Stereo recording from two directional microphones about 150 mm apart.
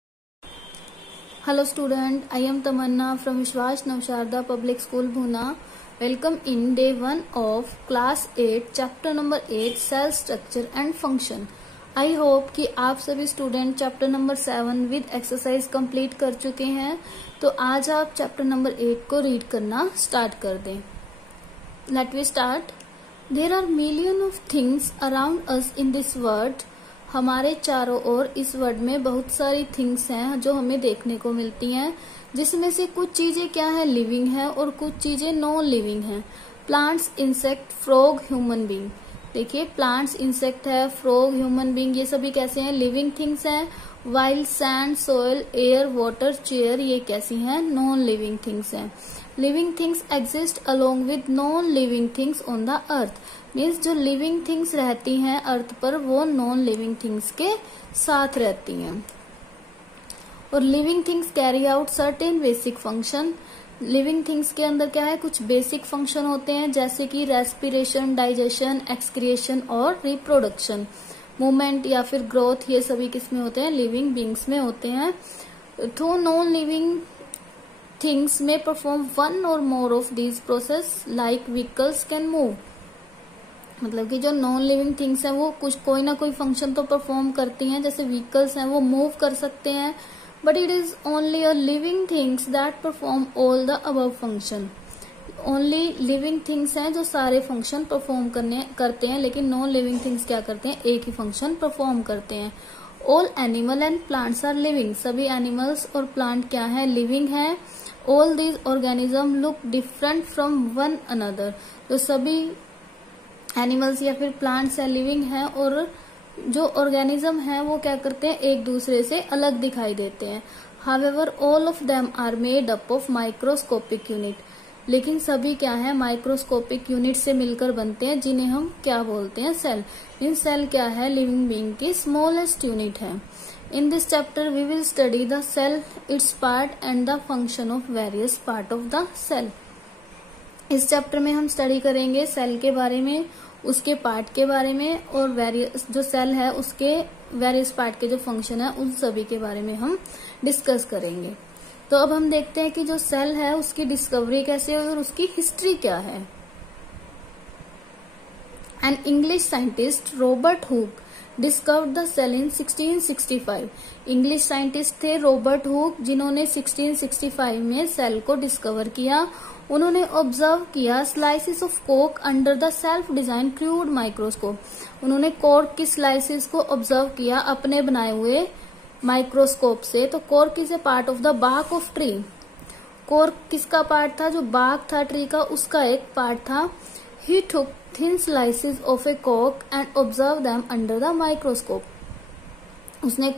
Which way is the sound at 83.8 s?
20° left (ahead or behind).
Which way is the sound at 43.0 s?
25° left (ahead or behind).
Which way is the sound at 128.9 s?
25° left (ahead or behind).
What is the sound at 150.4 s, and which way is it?
A woman's voice, 25° left (ahead or behind).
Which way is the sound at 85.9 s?
20° left (ahead or behind).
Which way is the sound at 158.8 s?
20° left (ahead or behind).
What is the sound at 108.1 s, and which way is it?
A woman's voice, 25° left (ahead or behind).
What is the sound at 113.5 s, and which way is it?
A woman's voice, 20° left (ahead or behind).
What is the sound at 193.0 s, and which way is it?
A woman's voice, 25° left (ahead or behind).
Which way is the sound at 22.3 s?
25° left (ahead or behind).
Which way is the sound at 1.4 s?
20° left (ahead or behind).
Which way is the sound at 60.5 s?
25° left (ahead or behind).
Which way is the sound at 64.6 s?
25° left (ahead or behind).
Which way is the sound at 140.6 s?
20° left (ahead or behind).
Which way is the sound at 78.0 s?
25° left (ahead or behind).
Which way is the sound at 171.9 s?
25° left (ahead or behind).